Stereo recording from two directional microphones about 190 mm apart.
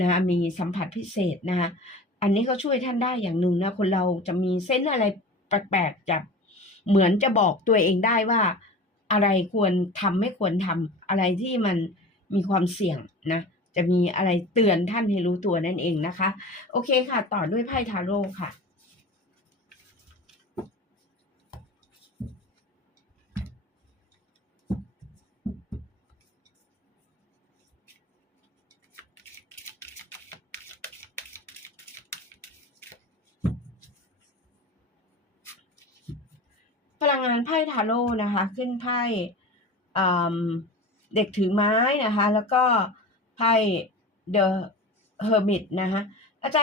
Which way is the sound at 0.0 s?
40° left (ahead or behind).